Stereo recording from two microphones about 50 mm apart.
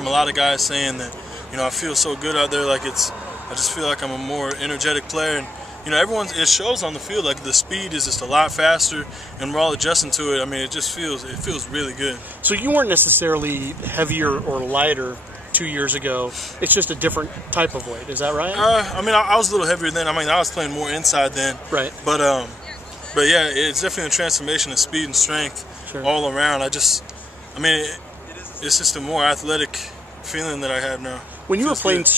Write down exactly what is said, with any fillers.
A lot of guys saying that, you know, I feel so good out there, like it's, I just feel like I'm a more energetic player. And, you know, everyone's, it shows on the field, like the speed is just a lot faster, and we're all adjusting to it. I mean, it just feels, it feels really good. So you weren't necessarily heavier or lighter two years ago. It's just a different type of weight. Is that right? Uh, I mean, I, I was a little heavier then. I mean, I was playing more inside then. Right. But, um, but yeah, it's definitely a transformation of speed and strength sure. all around. I just, I mean, it, it's just a more athletic feeling that I have now. When you were playing good.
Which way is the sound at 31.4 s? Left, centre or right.
Right.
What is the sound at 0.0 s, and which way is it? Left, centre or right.
Speech, centre.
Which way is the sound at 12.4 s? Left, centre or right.
Right.